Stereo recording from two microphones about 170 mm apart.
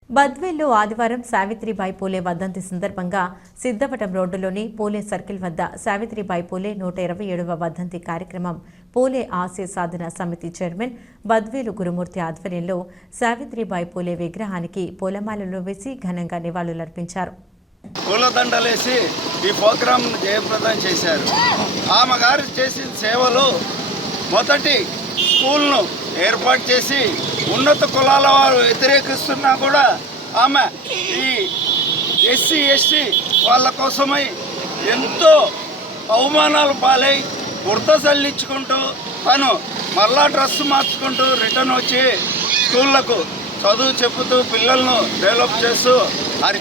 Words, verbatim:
బద్వేల్లో ఆదివారం సావిత్రిబాయి పూలే వర్ధంతి సందర్భంగా సిద్ధవటం రోడ్డులోని పూలే సర్కిల్ వద్ద సావిత్రిబాయి పూలే నూట ఇరవై ఏడవ వర్ధంతి కార్యక్రమం పూలే ఆశయ సాధన సమితి చైర్మన్ బద్వేలు గురుమూర్తి ఆధ్వర్యంలో సావిత్రిబాయి పూలే విగ్రహానికి పూలమాలలు వేసి ఘనంగా నివాళులర్పించారు. పూలదండలేసి ఈ ప్రోగ్రాం జయప్రదం చేశారు. ఆమె గారు చేసిన సేవలు మొదటి స్కూల్ను ఏర్పాటు చేసి ఉన్నత కులాల వారు వ్యతిరేకిస్తున్నా కూడా ఆమె ఈ ఎస్సీ ఎస్టీ వాళ్ళ కోసమై ఎంతో అవమానాలు పాలై బురద చల్లించుకుంటూ తను మళ్ళా డ్రెస్ మార్చుకుంటూ రిటర్న్ వచ్చి స్కూళ్లకు చదువు చెప్పుతూ పిల్లలను డెవలప్ చేస్తూ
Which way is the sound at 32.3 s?
10° left (ahead or behind).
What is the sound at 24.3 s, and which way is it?
Speech, 10° left (ahead or behind).